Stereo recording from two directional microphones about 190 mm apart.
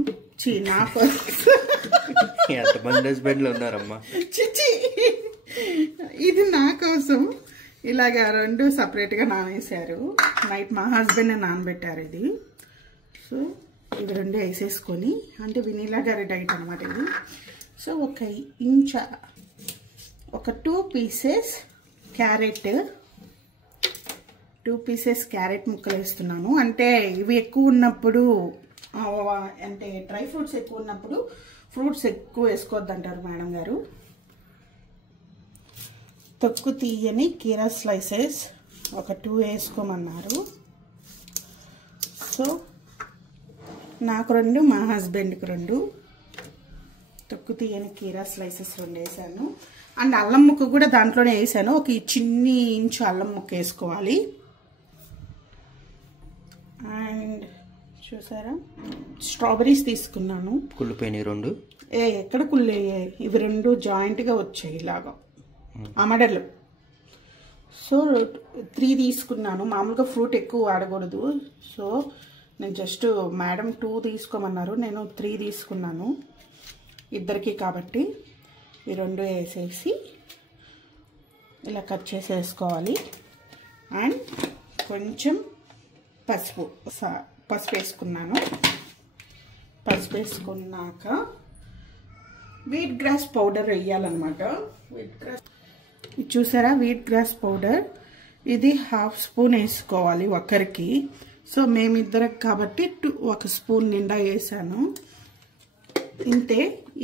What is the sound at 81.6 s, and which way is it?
Speech, 25° right (ahead or behind).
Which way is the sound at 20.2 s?
50° right (ahead or behind).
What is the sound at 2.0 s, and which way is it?
Laughter, centre (ahead or behind).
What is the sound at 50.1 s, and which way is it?
A woman's voice, 55° right (ahead or behind).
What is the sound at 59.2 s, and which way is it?
Speech, 35° right (ahead or behind).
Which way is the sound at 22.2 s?
55° right (ahead or behind).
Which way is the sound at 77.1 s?
25° right (ahead or behind).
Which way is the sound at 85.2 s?
40° right (ahead or behind).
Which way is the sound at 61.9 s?
35° right (ahead or behind).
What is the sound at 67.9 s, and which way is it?
Speech, 25° right (ahead or behind).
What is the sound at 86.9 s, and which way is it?
Speech, 40° right (ahead or behind).